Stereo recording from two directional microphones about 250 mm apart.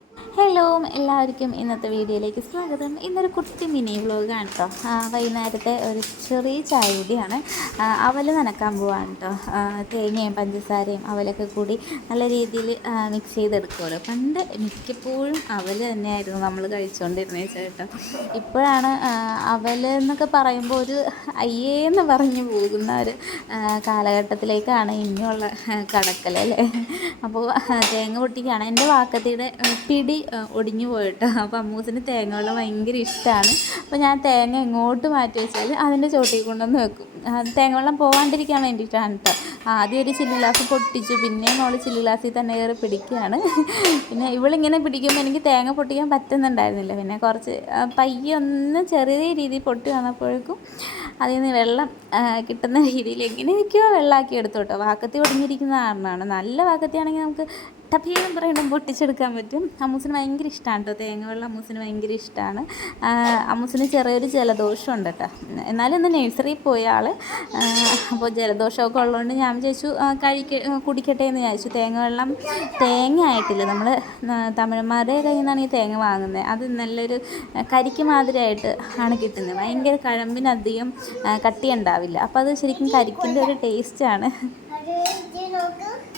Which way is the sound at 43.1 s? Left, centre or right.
Centre.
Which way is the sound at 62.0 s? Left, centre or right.
Centre.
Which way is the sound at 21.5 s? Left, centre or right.
Left.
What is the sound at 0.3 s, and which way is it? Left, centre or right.
A woman's voice, left.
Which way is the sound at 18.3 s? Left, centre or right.
Centre.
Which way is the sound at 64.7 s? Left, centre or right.
Centre.